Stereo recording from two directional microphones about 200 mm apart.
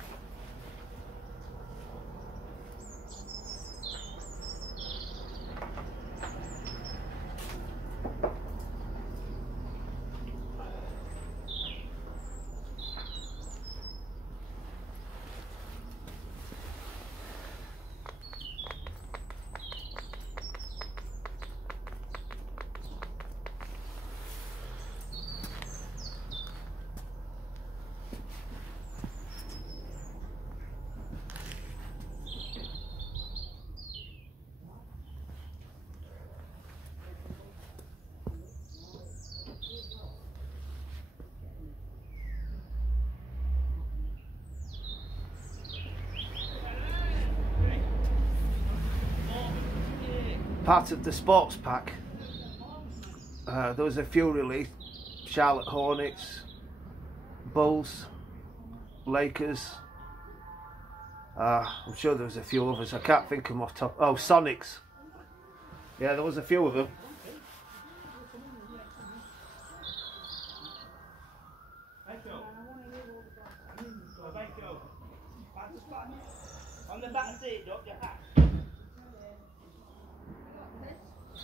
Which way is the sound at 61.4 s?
5° right (ahead or behind).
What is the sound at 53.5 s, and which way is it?
Speech, 5° right (ahead or behind).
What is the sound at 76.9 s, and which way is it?
Cricket, 35° right (ahead or behind).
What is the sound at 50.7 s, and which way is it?
Speech, 5° right (ahead or behind).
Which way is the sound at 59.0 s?
Centre (ahead or behind).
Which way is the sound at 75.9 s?
40° right (ahead or behind).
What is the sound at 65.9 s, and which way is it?
Speech, 5° right (ahead or behind).